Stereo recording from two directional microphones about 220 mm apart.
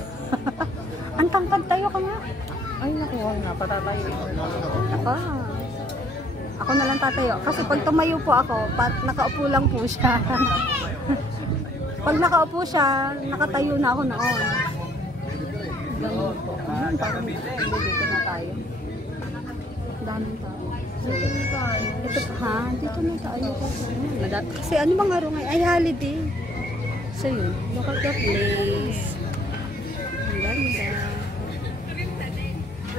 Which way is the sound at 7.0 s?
15° right (ahead or behind).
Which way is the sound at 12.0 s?
10° right (ahead or behind).